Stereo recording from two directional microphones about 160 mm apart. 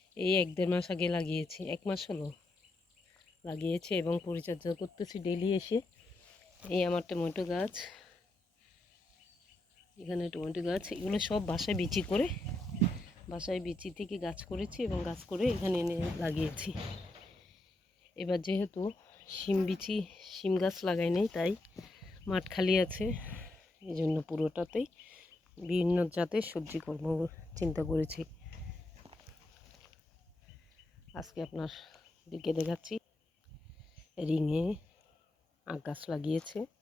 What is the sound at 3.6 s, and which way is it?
Speech, 5° left (ahead or behind).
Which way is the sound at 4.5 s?
25° left (ahead or behind).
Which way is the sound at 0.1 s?
15° left (ahead or behind).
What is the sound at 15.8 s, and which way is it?
Speech, 10° right (ahead or behind).